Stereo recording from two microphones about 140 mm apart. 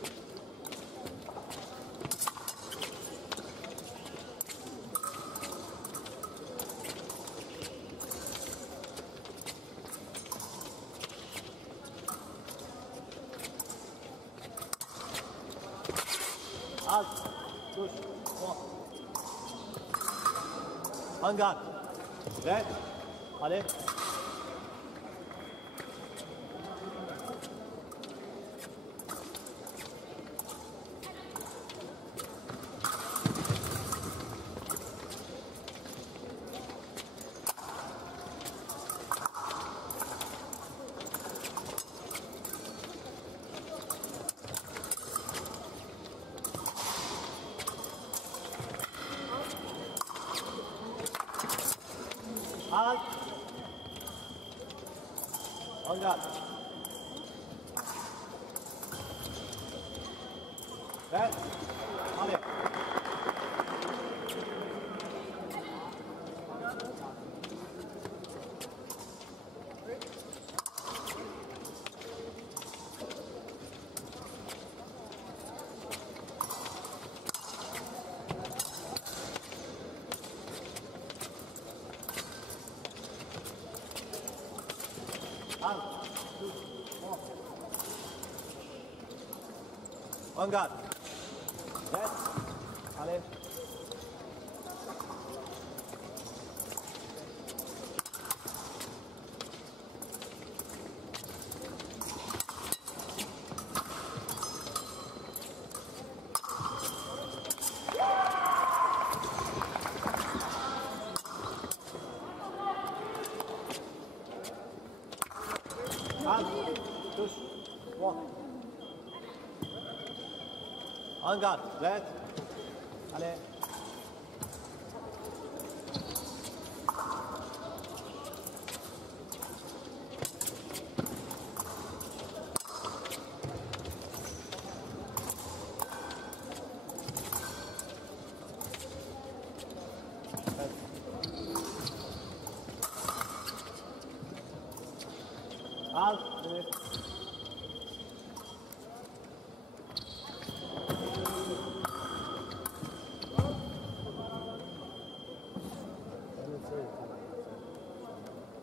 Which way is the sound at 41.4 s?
Centre (ahead or behind).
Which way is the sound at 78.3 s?
Centre (ahead or behind).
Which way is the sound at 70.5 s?
Centre (ahead or behind).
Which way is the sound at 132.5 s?
Centre (ahead or behind).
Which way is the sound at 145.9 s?
5° right (ahead or behind).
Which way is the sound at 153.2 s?
Centre (ahead or behind).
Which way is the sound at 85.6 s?
5° right (ahead or behind).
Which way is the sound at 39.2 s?
30° right (ahead or behind).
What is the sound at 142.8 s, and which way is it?
Mechanisms, centre (ahead or behind).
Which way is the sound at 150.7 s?
Centre (ahead or behind).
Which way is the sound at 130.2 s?
Centre (ahead or behind).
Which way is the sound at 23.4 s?
5° right (ahead or behind).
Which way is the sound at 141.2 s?
Centre (ahead or behind).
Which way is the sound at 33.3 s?
Centre (ahead or behind).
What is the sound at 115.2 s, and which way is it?
Vehicle, centre (ahead or behind).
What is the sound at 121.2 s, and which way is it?
A man's voice, 10° right (ahead or behind).